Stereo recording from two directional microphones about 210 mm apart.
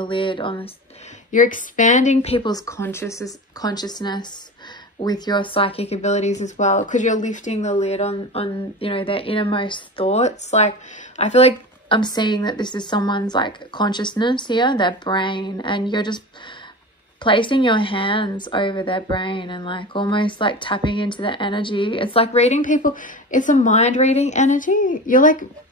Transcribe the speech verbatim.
lid on this. You're expanding people's consciousness consciousness with your psychic abilities as well, because you're lifting the lid on on you know, their innermost thoughts. Like, I feel like I'm seeing that this is someone's like consciousness here, their brain, and you're just placing your hands over their brain and like almost like tapping into their energy. It's like reading people. It's a mind reading energy. You're like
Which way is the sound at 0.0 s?
25° left (ahead or behind).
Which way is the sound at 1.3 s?
40° left (ahead or behind).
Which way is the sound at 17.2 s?
25° left (ahead or behind).